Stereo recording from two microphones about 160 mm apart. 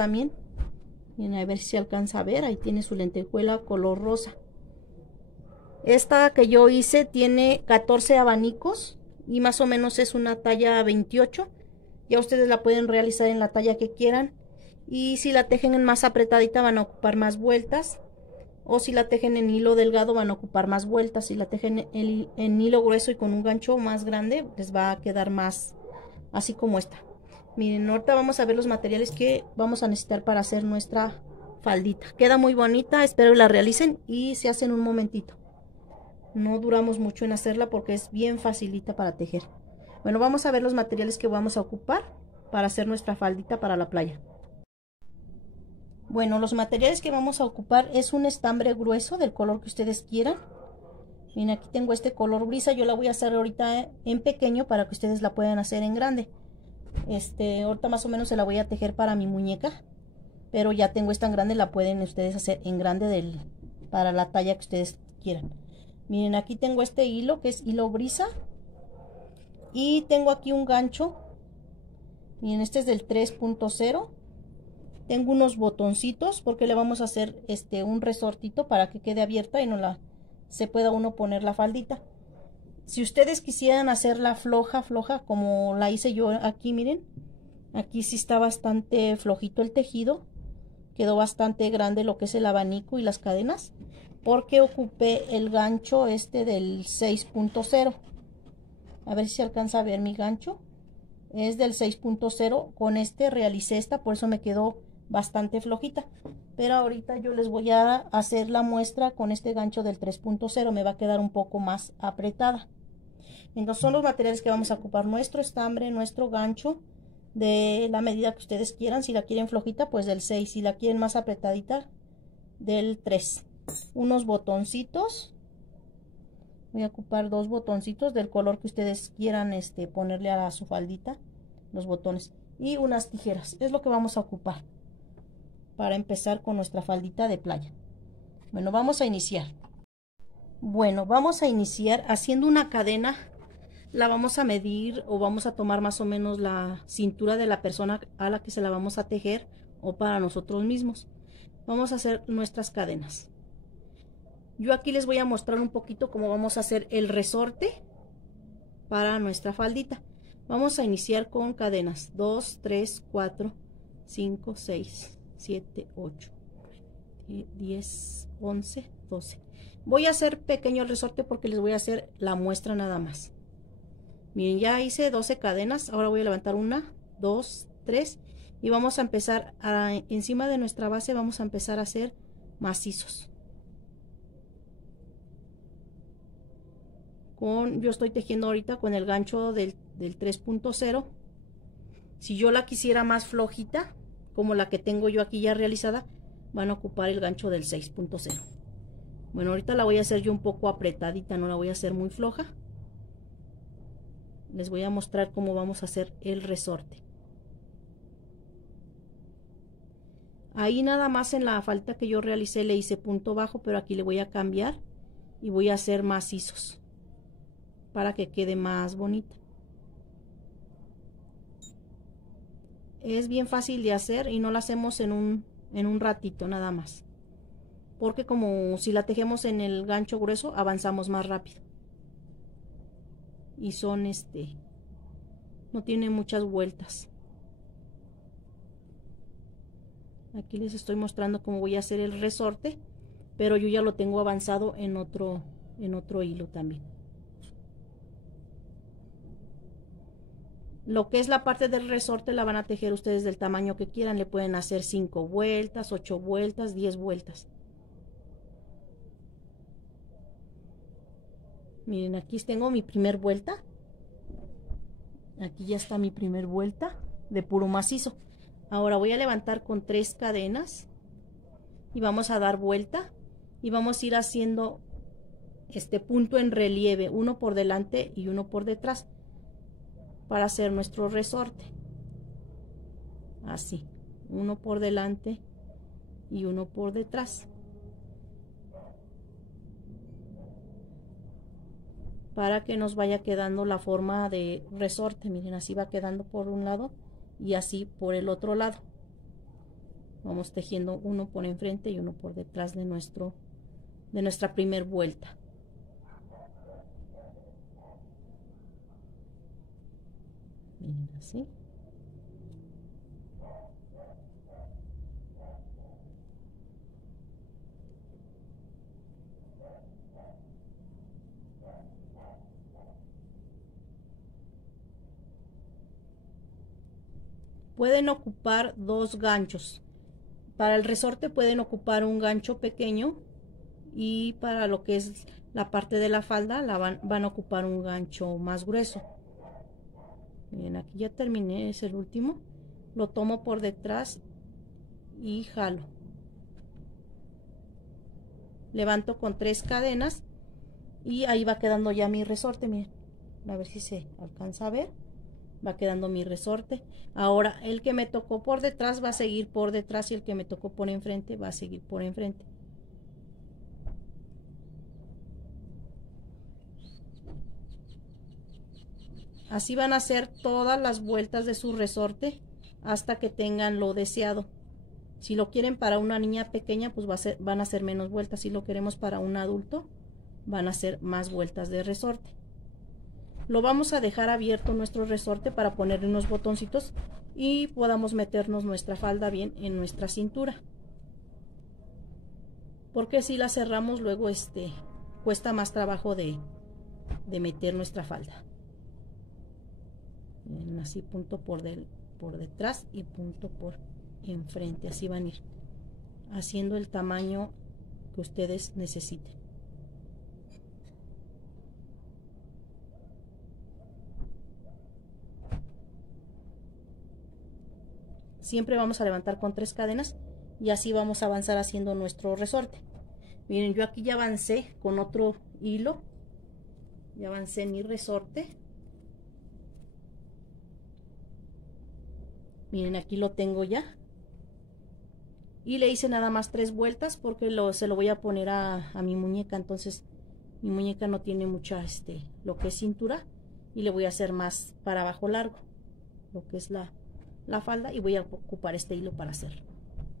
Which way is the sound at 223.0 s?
40° left (ahead or behind).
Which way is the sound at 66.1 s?
35° left (ahead or behind).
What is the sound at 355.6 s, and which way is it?
A woman's voice, 35° left (ahead or behind).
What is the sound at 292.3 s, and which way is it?
A woman's voice, 40° left (ahead or behind).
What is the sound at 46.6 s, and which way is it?
Speech, 45° left (ahead or behind).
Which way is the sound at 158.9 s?
45° left (ahead or behind).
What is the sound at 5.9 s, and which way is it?
A woman's voice, 90° left.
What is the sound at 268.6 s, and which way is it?
A woman's voice, 45° left (ahead or behind).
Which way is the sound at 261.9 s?
40° left (ahead or behind).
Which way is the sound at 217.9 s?
40° left (ahead or behind).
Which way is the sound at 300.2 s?
40° left (ahead or behind).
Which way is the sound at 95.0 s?
30° left (ahead or behind).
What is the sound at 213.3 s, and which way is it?
A woman's voice, 40° left (ahead or behind).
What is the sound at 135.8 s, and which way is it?
Speech, 45° left (ahead or behind).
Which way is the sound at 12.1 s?
60° left (ahead or behind).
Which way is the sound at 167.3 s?
40° left (ahead or behind).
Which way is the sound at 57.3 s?
35° left (ahead or behind).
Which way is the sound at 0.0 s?
25° left (ahead or behind).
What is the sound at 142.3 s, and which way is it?
Speech, 55° left (ahead or behind).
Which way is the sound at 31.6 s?
65° left (ahead or behind).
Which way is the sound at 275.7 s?
55° left (ahead or behind).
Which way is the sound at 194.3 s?
55° left (ahead or behind).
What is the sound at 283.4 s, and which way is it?
Speech, 40° left (ahead or behind).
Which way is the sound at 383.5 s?
35° left (ahead or behind).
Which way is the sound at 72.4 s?
30° left (ahead or behind).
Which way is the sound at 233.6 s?
40° left (ahead or behind).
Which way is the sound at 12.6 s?
35° left (ahead or behind).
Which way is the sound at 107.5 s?
25° left (ahead or behind).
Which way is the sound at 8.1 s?
30° left (ahead or behind).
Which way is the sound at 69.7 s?
45° left (ahead or behind).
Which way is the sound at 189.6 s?
40° left (ahead or behind).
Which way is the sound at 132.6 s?
60° left (ahead or behind).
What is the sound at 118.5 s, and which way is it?
Speech, 45° left (ahead or behind).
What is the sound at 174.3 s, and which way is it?
A woman's voice, 45° left (ahead or behind).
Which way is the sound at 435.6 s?
40° left (ahead or behind).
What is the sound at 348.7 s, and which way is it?
A woman's voice, 35° left (ahead or behind).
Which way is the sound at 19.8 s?
35° left (ahead or behind).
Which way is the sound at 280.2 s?
40° left (ahead or behind).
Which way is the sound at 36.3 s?
60° left (ahead or behind).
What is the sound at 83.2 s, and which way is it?
Speech, 40° left (ahead or behind).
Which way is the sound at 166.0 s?
40° left (ahead or behind).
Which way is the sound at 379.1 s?
35° left (ahead or behind).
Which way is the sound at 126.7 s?
25° left (ahead or behind).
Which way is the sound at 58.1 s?
25° left (ahead or behind).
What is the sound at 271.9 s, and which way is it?
A woman's voice, 40° left (ahead or behind).